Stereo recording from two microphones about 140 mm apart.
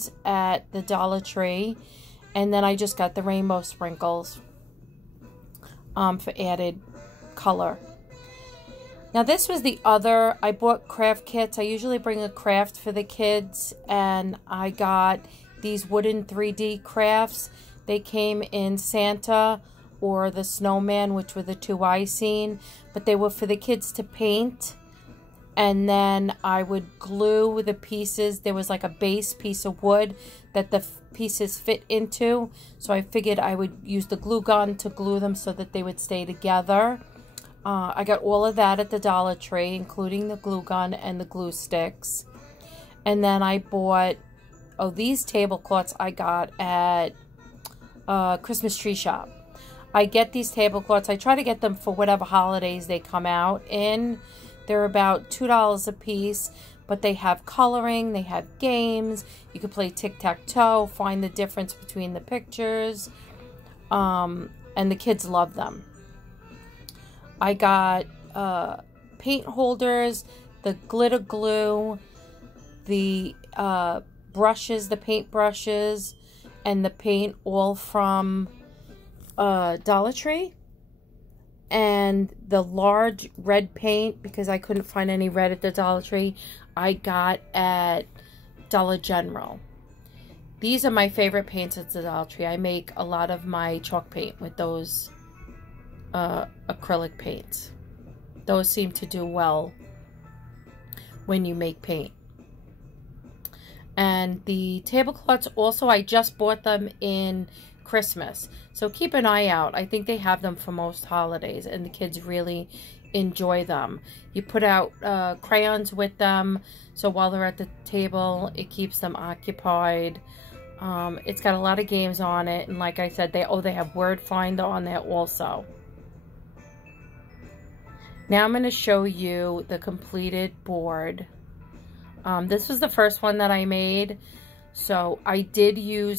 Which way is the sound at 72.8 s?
Centre (ahead or behind).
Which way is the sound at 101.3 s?
25° left (ahead or behind).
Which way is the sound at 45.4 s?
5° left (ahead or behind).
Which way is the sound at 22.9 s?
5° left (ahead or behind).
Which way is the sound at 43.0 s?
5° left (ahead or behind).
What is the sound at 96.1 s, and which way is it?
Music, 30° left (ahead or behind).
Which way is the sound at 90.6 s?
25° left (ahead or behind).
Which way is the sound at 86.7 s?
20° left (ahead or behind).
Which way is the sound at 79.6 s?
25° left (ahead or behind).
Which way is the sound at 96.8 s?
25° left (ahead or behind).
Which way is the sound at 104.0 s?
25° left (ahead or behind).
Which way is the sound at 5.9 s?
Centre (ahead or behind).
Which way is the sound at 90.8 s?
25° left (ahead or behind).